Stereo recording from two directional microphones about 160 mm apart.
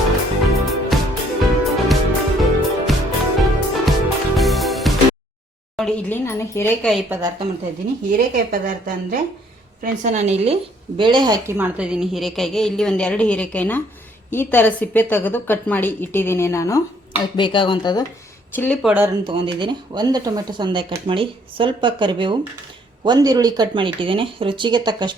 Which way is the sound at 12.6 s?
5° left (ahead or behind).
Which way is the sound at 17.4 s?
30° left (ahead or behind).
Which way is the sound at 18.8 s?
10° right (ahead or behind).